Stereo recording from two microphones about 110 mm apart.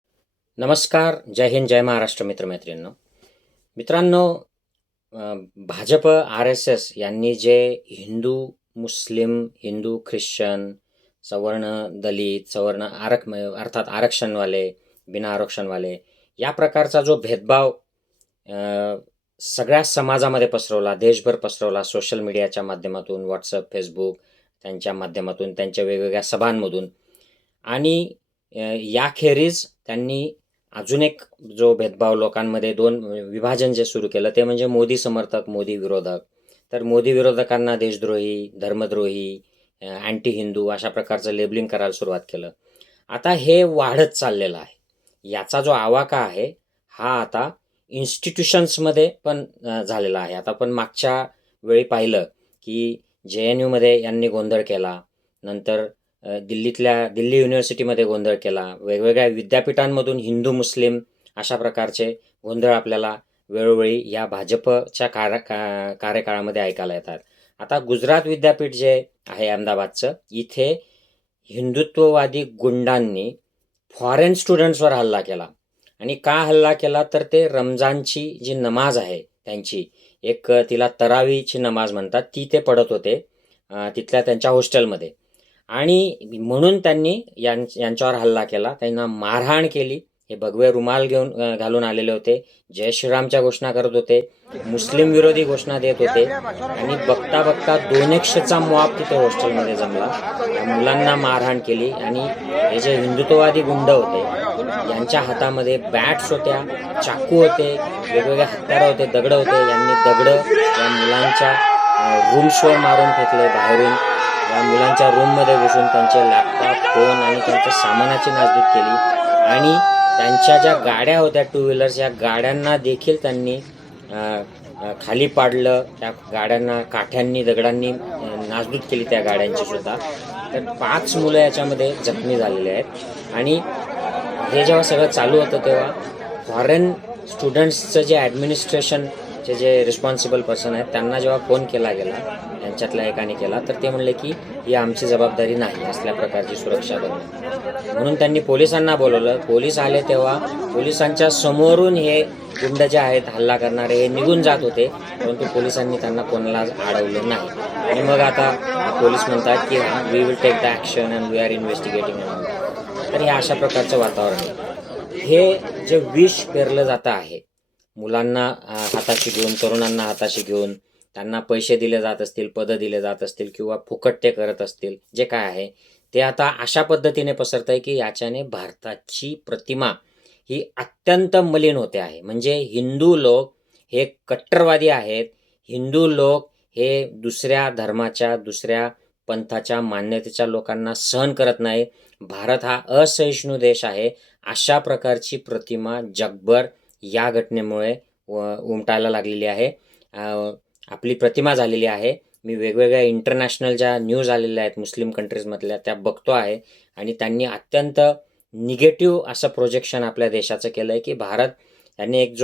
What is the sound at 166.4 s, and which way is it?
Speech, centre (ahead or behind).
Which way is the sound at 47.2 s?
5° left (ahead or behind).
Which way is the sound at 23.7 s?
5° left (ahead or behind).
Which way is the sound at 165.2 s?
10° left (ahead or behind).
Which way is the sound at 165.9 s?
Centre (ahead or behind).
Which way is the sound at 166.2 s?
15° left (ahead or behind).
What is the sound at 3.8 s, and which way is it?
Speech, 5° left (ahead or behind).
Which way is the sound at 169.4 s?
15° right (ahead or behind).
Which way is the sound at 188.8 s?
5° left (ahead or behind).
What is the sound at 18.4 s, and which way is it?
Speech, 5° left (ahead or behind).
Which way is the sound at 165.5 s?
Centre (ahead or behind).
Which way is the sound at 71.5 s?
5° left (ahead or behind).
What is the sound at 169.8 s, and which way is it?
Speech, 5° right (ahead or behind).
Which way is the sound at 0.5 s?
5° left (ahead or behind).